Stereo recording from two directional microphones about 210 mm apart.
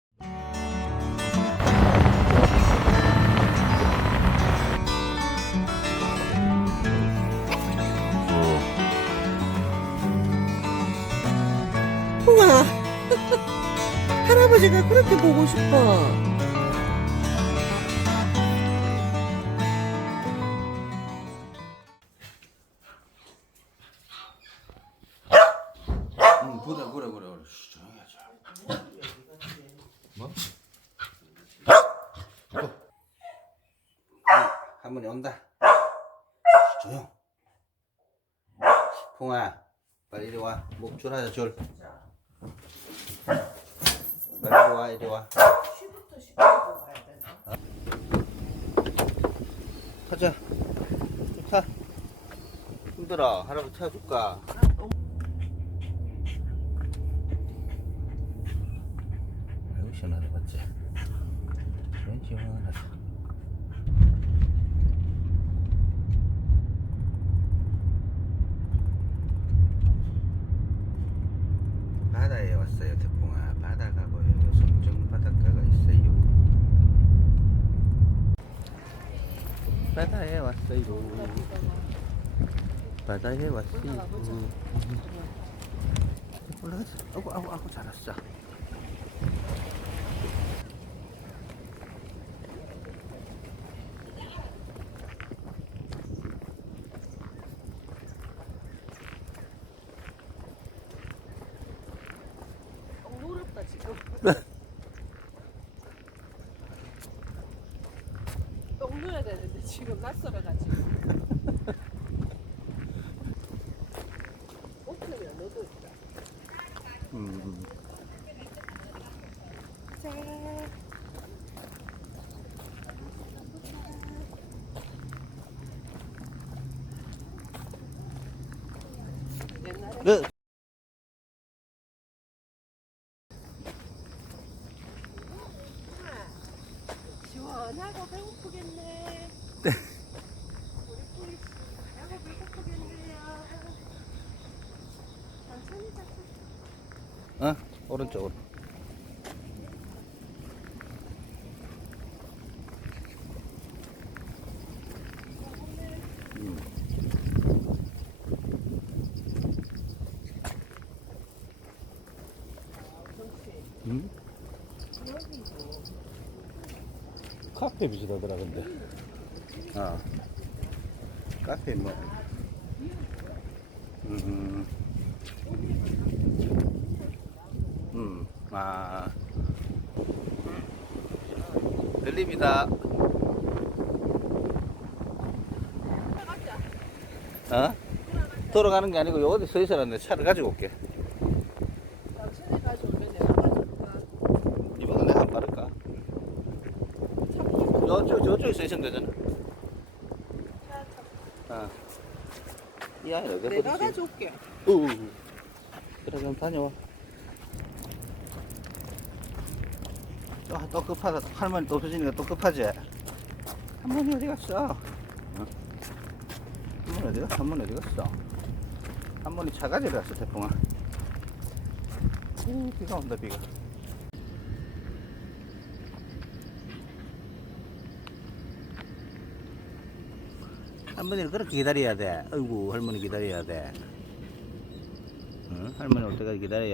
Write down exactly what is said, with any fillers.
우와, 할아버지가 그렇게 보고 싶어. 응, 그래 그래 그래 그래. 쉬, 조용히 하자. 뭐? 어. 할머니 온다. 쉬, 조용. 풍아, 빨리 이리 와. 목 줄하자 줄. 빨리 이리 와, 이리 와. 쉬부터 쉬고 가야 되나? 가자. 타. 힘들어. 할아버지 태워줄까? 아이고, 시원하다, 맞지? 응, 시원하다. 바다에 왔어요. 태풍아. 바다가 보여요. 성정 바닷가가 있어요. 바다에 왔어요. 바다에 왔어요. 올라가자. 아이고 아이고 아이고 잘했어. 똥 넣어야 되는데 지금 낯설어가지고 없으면 넣어도 있다. 음. 자. 옛날에 네. 시원하고 배고프겠네. 우리 뿌리 시원하고 배고프겠네요. 천천히 잡고. 어? 오른쪽으로. 음. 음? 카페 비슷하더라 근데. 아 카페 뭐 음. 음. 아 들립니다. 어? 돌아가는 게 아니고 여기 서 있어라. 차를 가지고 올게. 당신이 가지고 오면 내가 가져올까? 이번엔 내가 안 빠를까? 저쪽, 저쪽에 서 있으면 되잖아. 아. 이 아이는 어디 내가 가져올게. 어, 그래, 그럼 다녀와. 아, 또 급하다. 할머니 또 없어지니까 또 급하지? 할머니 어디 갔어? 어? 할머니 어디 갔어? 할머니 어디 갔어? 할머니 차 가지러 갔어, 태풍아. 오, 비가 온다, 비가. 할머니를 그렇게 기다려야 돼. 아이고, 할머니 기다려야 돼. 응? 할머니 올 때까지 기다려야 돼.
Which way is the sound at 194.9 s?
20° left (ahead or behind).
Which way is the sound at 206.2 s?
30° left (ahead or behind).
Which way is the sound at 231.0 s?
15° left (ahead or behind).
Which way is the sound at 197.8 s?
5° left (ahead or behind).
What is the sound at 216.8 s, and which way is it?
Speech, 5° right (ahead or behind).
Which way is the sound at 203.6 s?
50° left (ahead or behind).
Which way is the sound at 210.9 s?
5° right (ahead or behind).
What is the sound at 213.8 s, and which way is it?
Speech, 20° right (ahead or behind).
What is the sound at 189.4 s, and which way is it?
Speech, 5° right (ahead or behind).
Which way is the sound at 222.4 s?
20° right (ahead or behind).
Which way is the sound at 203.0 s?
10° left (ahead or behind).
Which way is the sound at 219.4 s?
10° right (ahead or behind).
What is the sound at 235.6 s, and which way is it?
Speech, 15° left (ahead or behind).